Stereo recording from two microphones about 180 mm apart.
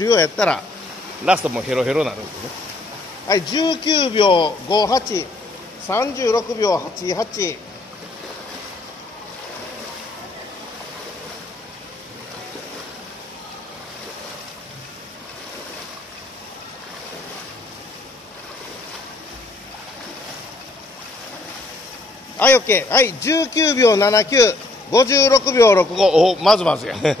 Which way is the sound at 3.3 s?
20° left (ahead or behind).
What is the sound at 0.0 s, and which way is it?
A man's voice, 15° left (ahead or behind).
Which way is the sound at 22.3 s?
10° left (ahead or behind).